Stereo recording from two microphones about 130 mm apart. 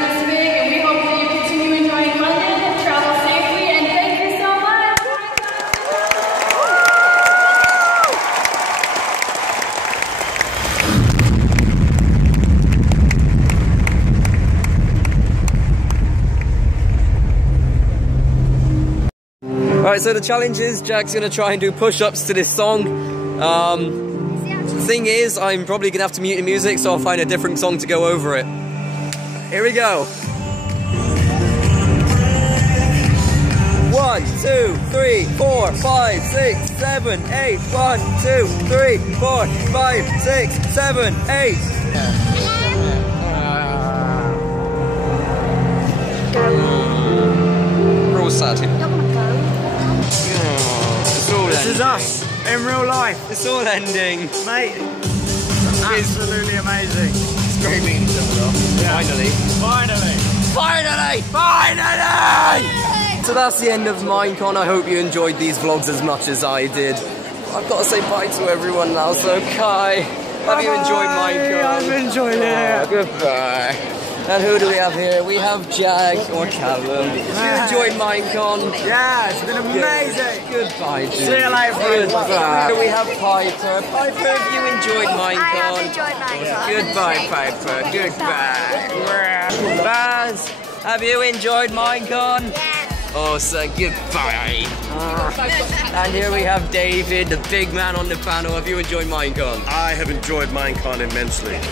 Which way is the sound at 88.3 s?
15° left (ahead or behind).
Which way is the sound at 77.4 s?
25° right (ahead or behind).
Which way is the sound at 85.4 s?
15° right (ahead or behind).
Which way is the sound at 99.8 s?
25° right (ahead or behind).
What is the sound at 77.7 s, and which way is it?
A man's voice, 10° right (ahead or behind).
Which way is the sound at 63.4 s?
10° right (ahead or behind).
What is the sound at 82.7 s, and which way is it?
Speech, 15° left (ahead or behind).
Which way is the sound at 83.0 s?
30° left (ahead or behind).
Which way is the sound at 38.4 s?
15° right (ahead or behind).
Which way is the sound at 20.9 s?
Centre (ahead or behind).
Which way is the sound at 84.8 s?
5° left (ahead or behind).